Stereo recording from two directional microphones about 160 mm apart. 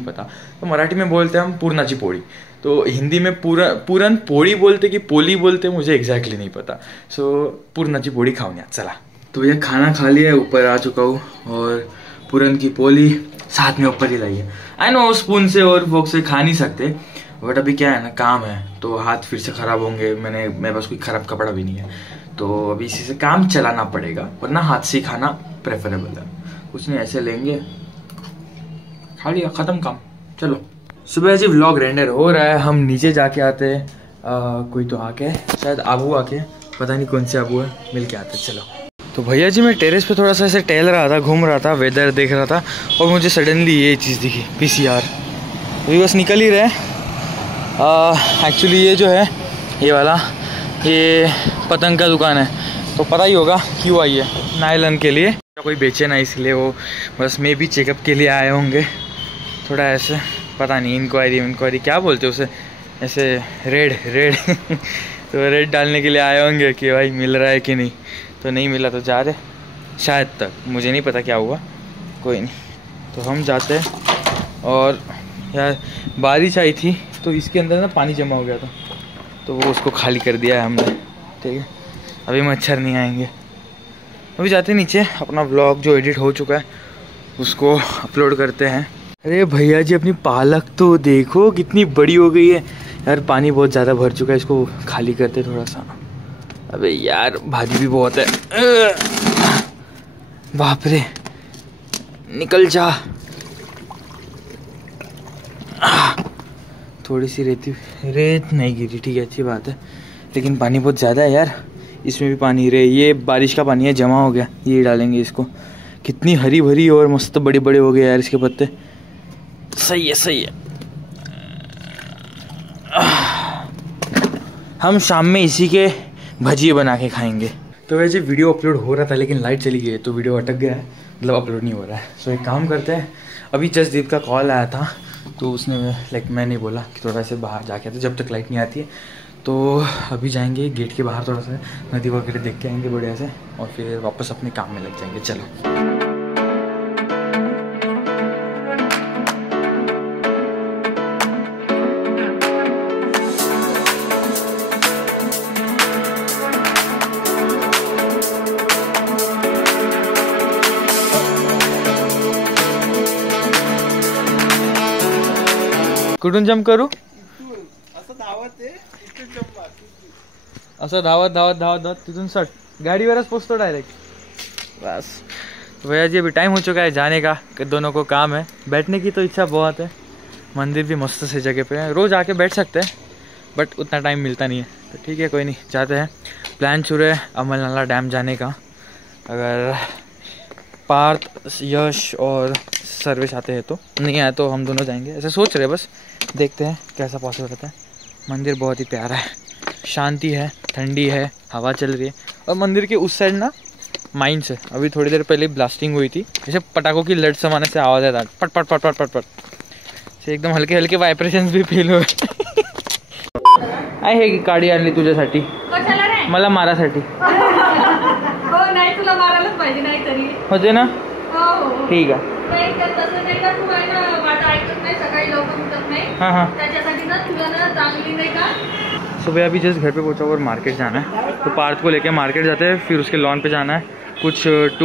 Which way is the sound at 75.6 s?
Centre (ahead or behind).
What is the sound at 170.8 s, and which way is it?
Speech, 40° left (ahead or behind).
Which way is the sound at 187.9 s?
10° right (ahead or behind).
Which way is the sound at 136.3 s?
5° left (ahead or behind).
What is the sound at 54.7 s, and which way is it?
Speech, 5° left (ahead or behind).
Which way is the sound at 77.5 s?
55° left (ahead or behind).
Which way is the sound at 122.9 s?
5° right (ahead or behind).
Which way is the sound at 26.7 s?
10° right (ahead or behind).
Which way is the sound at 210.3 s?
5° right (ahead or behind).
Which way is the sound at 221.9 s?
5° left (ahead or behind).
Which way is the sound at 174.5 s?
15° right (ahead or behind).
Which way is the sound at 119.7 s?
10° left (ahead or behind).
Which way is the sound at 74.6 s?
20° right (ahead or behind).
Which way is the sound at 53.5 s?
35° right (ahead or behind).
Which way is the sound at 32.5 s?
5° right (ahead or behind).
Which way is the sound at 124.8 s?
20° left (ahead or behind).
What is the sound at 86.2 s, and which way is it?
Speech, 5° right (ahead or behind).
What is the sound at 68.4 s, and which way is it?
Speech, 10° right (ahead or behind).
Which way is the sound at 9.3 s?
15° right (ahead or behind).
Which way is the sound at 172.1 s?
25° left (ahead or behind).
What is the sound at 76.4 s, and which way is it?
Speech, 10° left (ahead or behind).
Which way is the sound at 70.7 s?
15° right (ahead or behind).